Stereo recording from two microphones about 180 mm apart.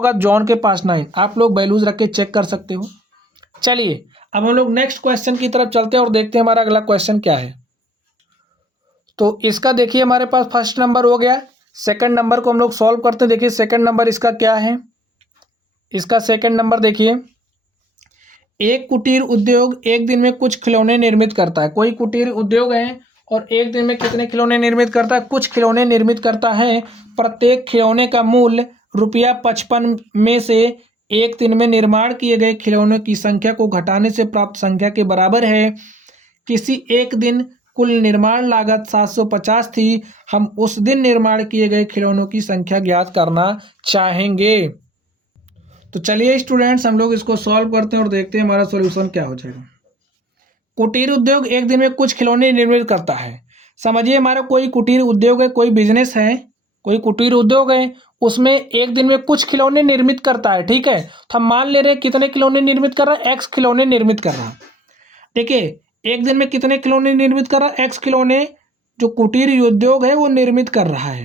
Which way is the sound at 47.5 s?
60° right (ahead or behind).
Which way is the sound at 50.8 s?
45° right (ahead or behind).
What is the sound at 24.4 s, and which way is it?
Speech, 5° left (ahead or behind).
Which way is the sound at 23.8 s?
25° left (ahead or behind).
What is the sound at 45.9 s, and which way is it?
Speech, 45° right (ahead or behind).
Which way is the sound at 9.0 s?
20° right (ahead or behind).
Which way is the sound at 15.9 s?
20° right (ahead or behind).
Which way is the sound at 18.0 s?
45° right (ahead or behind).